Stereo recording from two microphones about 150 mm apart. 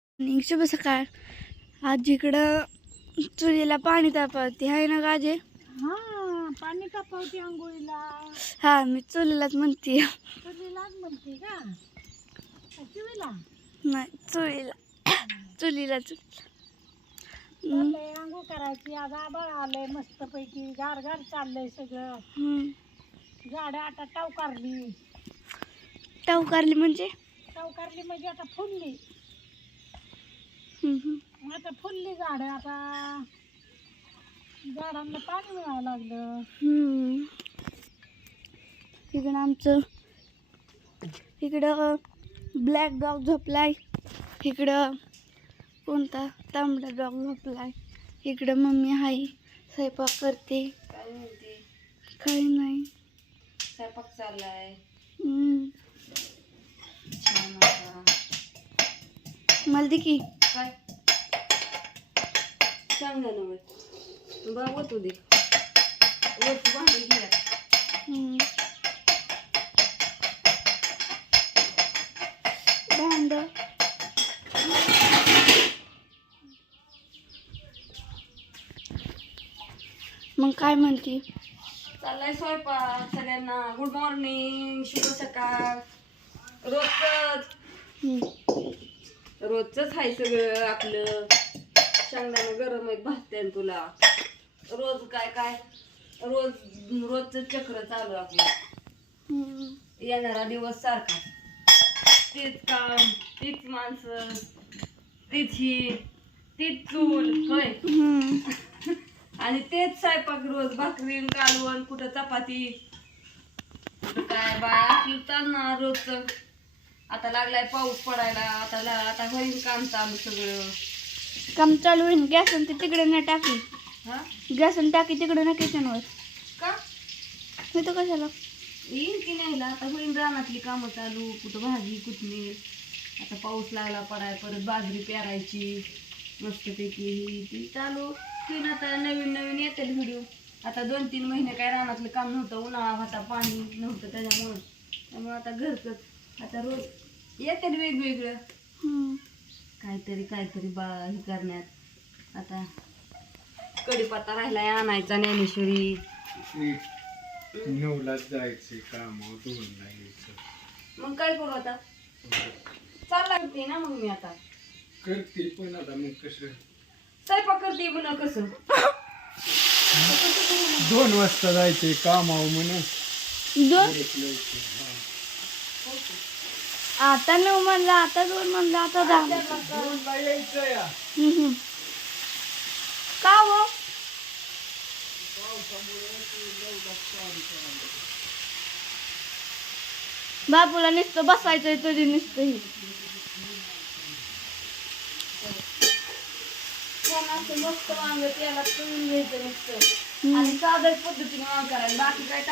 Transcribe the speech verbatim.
आणि शुभ सकाळ. आज इकडं चुलीला पाणी तापवते आहे ना गाजे? हा, पाणी तापवते आंघोळीला. हा, मी चुलीलाच म्हणते. चुलीलाच म्हणते का? चुलीला नाही, चुलीला चुलीला चुलीला आंघोळ करायची. आज आभाळ आलंय मस्त पैकी, गार गार चाललंय सगळं. झाडं आता टावकारली. टावकारली म्हणजे? टावकारली म्हणजे आता फुलली. आता फुलली झाडं. आता झाडांना पाणी मिळायला लागलं. इकडं आमचं इकडं ब्लॅक डॉग झोपलाय. इकडं कोणता तांबडा डॉग झोपलाय. इकडं मम्मी आहे, स्वयंपाक करते. काही नाही, स्वयंपाक चाललाय. मला दे की काय चांगलं नव्हे बाबा, तू दे वरती भांडी घ्या. भांड मग काय म्हणते? चाललाय स्वयंपाक. सगळ्यांना गुड मॉर्निंग, शुभ सकाळ. रोजच रोजच आहे सगळं आपलं. शेंगदाणा गरम आहेत भाजते तुला. रोज काय काय रोज रोजचं चक्र चालू आपलं. येणारा दिवस सारखा, तीच काम, तीच माणसं, तीच ही, तीच चूल होय. आणि तेच स्वयंपाक रोज. भाकरी, कालवण, कुठं चपाती, कुठं काय बाय आपलं चालणार रोजचं. आता लागलाय पाऊस पडायला. आता आता होईल काम चालू. सगळं काम चालू होईल. गॅस ते तिकडे नाही टाकी. हा, गॅस टाकी तिकडे ना किचनवर का मी तर कशाला येईल की नाही. आता होईल रानातली कामं चालू. कुठं भाजी, कोथमीर. आता पाऊस लागला पडाय. परत बाजरी पेरायची मस्तपैकी. ती चालू तीन. आता नवीन नवीन येते व्हिडिओ. आता दोन तीन महिने काय रानातलं काम नव्हतं. उन्हाळा होता, पाणी नव्हतं त्याच्यामुळं. त्यामुळे आता घरचंच. आता रोज येते वेगवेगळं काहीतरी काहीतरी बा हे करण्यात. आता कढीपत्ता राहिलाय आणायचा. ज्ञानेश्वरी नऊलाच जायचं काम, मग काय करू आता? चालला करते ना मग मी आता करते. पण आता मग कसं स्वयंपाक करते पण कसं दोन वाजता जायचे कामावर म्हणून. आता नऊ म्हणलं, आता दोन म्हणलं, आता दहा का हो? बापूला नुसतं बसायचंय तरी नुसतं ही मस्त वांग त्याला तळून घ्यायचं नुसतं. आणि साध्या पद्धतीने वांग करायला. बाकी काय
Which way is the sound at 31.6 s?
35° left (ahead or behind).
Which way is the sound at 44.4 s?
Centre (ahead or behind).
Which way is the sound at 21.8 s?
10° left (ahead or behind).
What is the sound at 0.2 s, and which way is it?
Speech, 10° left (ahead or behind).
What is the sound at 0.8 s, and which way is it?
A woman's voice, 5° left (ahead or behind).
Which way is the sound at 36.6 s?
10° left (ahead or behind).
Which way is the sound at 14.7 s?
Centre (ahead or behind).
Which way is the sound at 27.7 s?
35° left (ahead or behind).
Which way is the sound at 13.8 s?
10° left (ahead or behind).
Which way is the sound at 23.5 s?
5° right (ahead or behind).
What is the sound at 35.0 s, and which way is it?
Speech, 5° left (ahead or behind).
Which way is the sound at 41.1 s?
5° right (ahead or behind).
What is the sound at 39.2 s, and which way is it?
Speech, 35° right (ahead or behind).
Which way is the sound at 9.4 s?
25° left (ahead or behind).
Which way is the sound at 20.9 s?
30° left (ahead or behind).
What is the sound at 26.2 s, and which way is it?
Speech, 5° left (ahead or behind).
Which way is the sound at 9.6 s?
10° left (ahead or behind).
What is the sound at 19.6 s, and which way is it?
Speech, centre (ahead or behind).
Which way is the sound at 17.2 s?
5° left (ahead or behind).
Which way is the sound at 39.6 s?
55° right (ahead or behind).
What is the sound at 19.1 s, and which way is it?
Speech, 30° left (ahead or behind).